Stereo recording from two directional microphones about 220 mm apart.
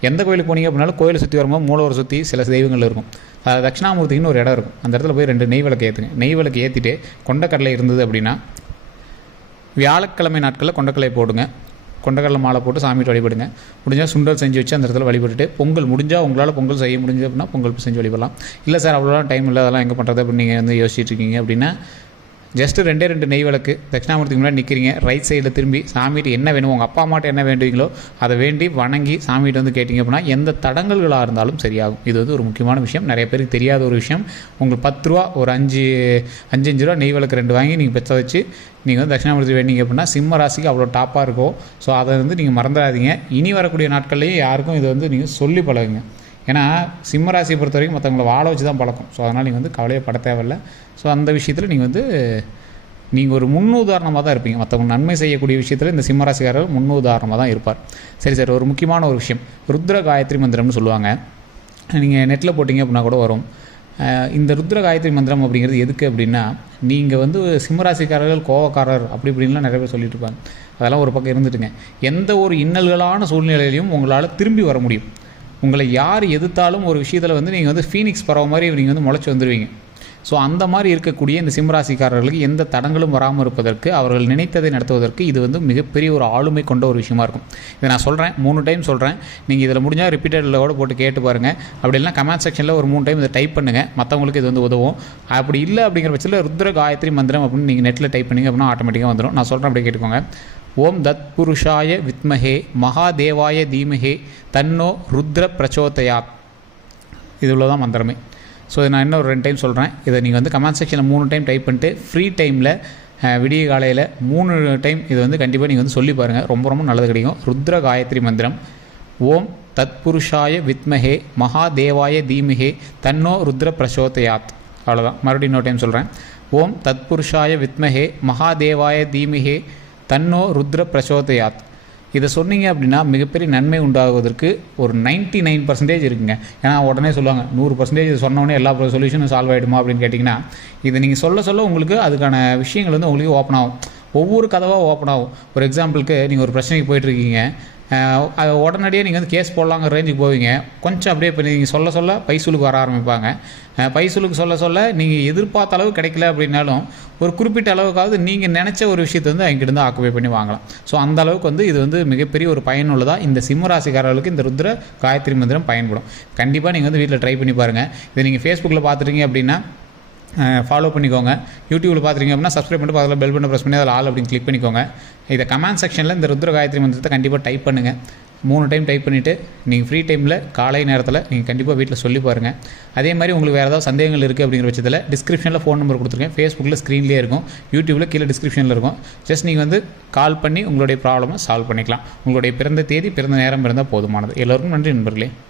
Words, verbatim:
எந்த கோயிலுக்கு போனீங்க அப்படின்னாலும் கோயிலை சுற்றி வரும்போது மூலவரை சுற்றி சில தெய்வங்கள் இருக்கும். தட்சிணாமூர்த்தின்னு ஒரு இடம் இருக்கும். அந்த இடத்துல போய் ரெண்டு நெய் விளக்கு ஏற்றுங்க. நெய் விளக்கு ஏற்றிட்டு கொண்டக்கடலை இருந்தது அப்படின்னா வியாழக்கிழமை நாட்களில் கொண்டக்கடலை போடுங்க. கொண்டக்கடலை மாலை போட்டு சாமிகிட்ட வழிபடுங்க. முடிஞ்சால் சுண்டல் செஞ்சு வச்சு அந்த இடத்துல வழிபட்டுட்டு பொங்கல் முடிஞ்சால் உங்களால் பொங்கல் செய்ய முடிஞ்சு அப்படின்னா பொங்கல் செஞ்சு வழிபடலாம். இல்லை சார் அவ்வளோலாம் டைம் இல்லை, அதெல்லாம் எங்கே பண்ணுறது அப்படின்னு நீங்கள் வந்து யோசிச்சுட்டு இருக்கீங்க அப்படின்னா ஜஸ்ட்டு ரெண்டே ரெண்டு நெய் விளக்கு தட்சிணாமூர்த்திக்கு முன்னாடி நிற்கிறீங்க. ரைட் சைடில் திரும்பி சாமிகிட்ட என்ன வேணும், உங்கள் அப்பா அம்மாட்ட என்ன வேண்டுவீங்களோ அதை வேண்டி வணங்கி சாமிகிட்ட வந்து கேட்டிங்க அப்படின்னா எந்த தடங்கல்களாக இருந்தாலும் சரியாகும். இது வந்து ஒரு முக்கியமான விஷயம், நிறைய பேருக்கு தெரியாத ஒரு விஷயம். உங்களுக்கு பத்து ரூபா ஒரு அஞ்சு அஞ்சு அஞ்சு ரூபா நெய் விளக்கு ரெண்டு வாங்கி நீங்கள் பெற்ற வச்சு நீங்கள் வந்து தட்சிணாமூர்த்தி வேண்டிங்க அப்படின்னா சிம்ம ராசிக்கு அவ்வளோ டாப்பாக இருக்கும். ஸோ அதை வந்து நீங்கள் மறந்துடாதீங்க. இனி வரக்கூடிய நாட்கள்லேயும் யாருக்கும் இதை வந்து நீங்கள் சொல்லி பழகுங்க. ஏன்னா சிம்ம ராசியை பொறுத்த வரைக்கும் மற்றவங்களை வாழ வச்சு தான் பழக்கம். ஸோ அதனால் நீங்கள் வந்து கவலையை பட தேவையில்லை. ஸோ அந்த விஷயத்தில் நீங்கள் வந்து நீங்கள் ஒரு முன்னுதாரணமாக தான் இருப்பீங்க. மற்றவங்க நன்மை செய்யக்கூடிய விஷயத்தில் இந்த சிம்மராசிக்காரர் முன்னுதாரணமாக தான் இருப்பார். சரி சார், ஒரு முக்கியமான ஒரு விஷயம், ருத்ர காயத்ரி மந்திரம்னு சொல்லுவாங்க. நீங்கள் நெட்டில் போட்டிங்க அப்படின்னா கூட வரும். இந்த ருத்ர காயத்ரி மந்திரம் அப்படிங்கிறது எதுக்கு அப்படின்னா, நீங்கள் வந்து சிம்மராசிக்காரர்கள் கோவக்காரர் அப்படி இப்படின்லாம் நிறைய பேர் சொல்லிட்டு இருப்பாங்க. அதெல்லாம் ஒரு பக்கம் இருந்துட்டுங்க. எந்த ஒரு இன்னல்களான சூழ்நிலையிலையும் உங்களால் திரும்பி வர முடியும். உங்களை யார் எதிர்த்தாலும் ஒரு விஷயத்தில் வந்து நீங்கள் வந்து ஃபீனிக்ஸ் பறவை மாதிரி நீங்கள் வந்து முளைச்சி வந்துடுவீங்க. ஸோ அந்த மாதிரி இருக்கக்கூடிய இந்த சிம்மராசிக்காரர்களுக்கு எந்த தடங்களும் வராமல் இருப்பதற்கு, அவர்கள் நினைத்ததை நடத்துவதற்கு இது வந்து மிகப்பெரிய ஒரு ஆளுமை கொண்ட ஒரு விஷயமா இருக்கும். இதை நான் சொல்கிறேன், மூணு டைம் சொல்கிறேன். நீங்கள் இதில் முடிஞ்சால் ரிப்பீட்டடில் கூட போட்டு கேட்டு பாருங்கள். அப்படி இல்லைனா கமெண்ட் செக்ஷனில் ஒரு மூணு டைம் இதை டைப் பண்ணுங்கள். மற்றவங்களுக்கு இது வந்து உதவும். அப்படி இல்லை அப்படிங்கிற பட்சத்தில் ருத்ர காயத்ரி மந்திரம் அப்படின்னு நீங்கள் நெட்டில் டைப் பண்ணிங்க அப்படின்னா ஆட்டோமேட்டிக்காக வந்துடும். நான் சொல்கிறேன், அப்படி கேட்டுக்கோங்க. ஓம் தத் புருஷாய வித்மஹே மகாதேவாய தீமஹே தன்னோ ருத்ர பிரச்சோதயாத். இது உள்ளதான் மந்திரமே. ஸோ இதை நான் இன்னும் ஒரு ரெண்டு டைம் சொல்கிறேன். இதை நீங்கள் வந்து கமெண்ட் செக்ஷனில் மூணு டைம் டைப் பண்ணிட்டு ஃப்ரீ டைமில் விடிய காலையில் மூணு டைம் இது வந்து கண்டிப்பாக நீங்கள் வந்து சொல்லி பாருங்கள். ரொம்ப ரொம்ப நல்லது கிடைக்கும். ருத்ர காயத்ரி மந்திரம். ஓம் தத் புருஷாய வித்மஹே மகாதேவாய தீமஹே தன்னோ ருத்ர பிரச்சோதயாத். அவ்வளோதான். மறுபடியும் இன்னொரு டைம் சொல்கிறேன். ஓம் தத் புருஷாய வித்மஹே மகாதேவாய தீமஹே தன்னோ ருத்ர பிரச்சோதயாத். இதை சொன்னீங்க அப்படின்னா மிகப்பெரிய நன்மை உண்டாகுவதற்கு ஒரு நைன்ட்டி நைன் பர்சன்டேஜ் இருக்குங்க. ஏன்னா உடனே சொல்லுவாங்க நூறு பர்சன்டேஜ் சொன்னோடனே எல்லா சொல்யூஷனும் சால்வ் ஆகிடுமா அப்படின்னு கேட்டிங்கன்னா, இதை நீங்கள் சொல்ல சொல்ல உங்களுக்கு அதுக்கான விஷயங்கள் வந்து உங்களுக்கு ஓப்பன் ஆகும். ஒவ்வொரு கதவாக ஓப்பன் ஆகும். ஒரு எக்ஸாம்பிளுக்கு நீங்கள் ஒரு பிரச்சனைக்கு போயிட்டுருக்கீங்க, அது உடனடியாக நீங்கள் வந்து கேஸ் போடலாங்கிற ரேஞ்சுக்கு போவீங்க. கொஞ்சம் அப்படியே இப்போ நீங்கள் சொல்ல சொல்ல பைசூலுக்கு வர ஆரம்பிப்பாங்க. பைசூலுக்கு சொல்ல சொல்ல நீங்கள் எதிர்பார்த்த அளவு கிடைக்கல அப்படின்னாலும் ஒரு குறிப்பிட்ட அளவுக்காவது நீங்கள் நினச்ச ஒரு விஷயத்தை வந்து அங்கிருந்து ஆக்குபை பண்ணி வாங்கலாம். ஸோ அந்த அளவுக்கு வந்து இது வந்து மிகப்பெரிய ஒரு பயனுள்ளதாக இந்த சிம்மராசிக்காரர்களுக்கு இந்த ருத்ர காயத்ரி மந்திரம் பயன்படும். கண்டிப்பாக நீங்கள் வந்து வீட்டில் ட்ரை பண்ணி பாருங்கள். இதை நீங்கள் ஃபேஸ்புக்கில் பார்த்துட்டீங்க அப்படின்னா ஃபாலோ பண்ணிக்கோங்க. யூடியூப்பில் பார்த்துருங்க அப்படின்னா சப்ஸ்கிரைப் பண்ணிட்டு அதில் பெல் பண்ண ப்ரெஸ் பண்ணி அதில் ஆல் அப்படின்னு கிளிக் பண்ணிக்கோங்க. இதை கமெண்ட் செக்ஷனில் இந்த ருத்ர காயத்ரி மந்திரத்தை கண்டிப்பாக டைப் பண்ணுங்கள். மூணு டைம் டைப் பண்ணிவிட்டு நீங்கள் ஃப்ரீ டைமில் காலை நேரத்தில் நீங்கள் கண்டிப்பாக வீட்டில் சொல்லி பாருங்கள். அதே மாதிரி உங்களுக்கு வேறு ஏதாவது சந்தேகங்கள் இருக்குது அப்படிங்கிற பட்சத்தில் டிஸ்கிரிப்ஷனில் ஃபோன் நம்பர் கொடுத்துருக்கேன். ஃபேஸ்புக்கில் ஸ்க்ரீன்லேயே இருக்கும், யூடியூப்பில் கீழே டிஸ்கிரிப்ஷனில் இருக்கும். ஜஸ்ட் நீங்கள் வந்து கால் பண்ணி உங்களுடைய ப்ராப்ளமை சால்வ் பண்ணிக்கலாம். உங்களுடைய பிறந்த தேதி பிறந்த நேரம் இருந்தால் போதுமானது. எல்லோருக்கும் நன்றி நண்பர்களே.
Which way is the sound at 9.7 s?
50° right (ahead or behind).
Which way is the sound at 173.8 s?
50° right (ahead or behind).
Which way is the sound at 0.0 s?
40° right (ahead or behind).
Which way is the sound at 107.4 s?
50° right (ahead or behind).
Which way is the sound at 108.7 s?
50° right (ahead or behind).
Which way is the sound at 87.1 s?
45° right (ahead or behind).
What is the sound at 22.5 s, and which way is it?
A man's voice, 45° right (ahead or behind).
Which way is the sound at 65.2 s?
45° right (ahead or behind).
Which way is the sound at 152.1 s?
50° right (ahead or behind).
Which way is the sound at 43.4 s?
50° right (ahead or behind).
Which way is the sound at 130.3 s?
50° right (ahead or behind).